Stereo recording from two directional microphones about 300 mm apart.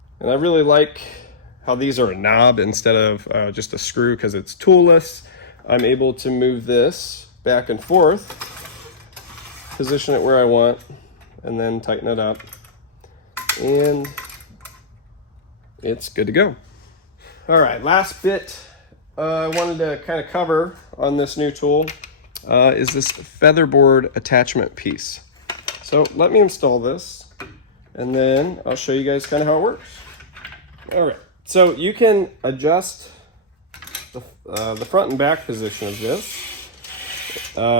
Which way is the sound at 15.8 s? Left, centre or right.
Left.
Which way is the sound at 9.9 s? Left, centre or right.
Left.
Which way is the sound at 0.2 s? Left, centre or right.
Left.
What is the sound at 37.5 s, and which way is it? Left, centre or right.
Speech, centre.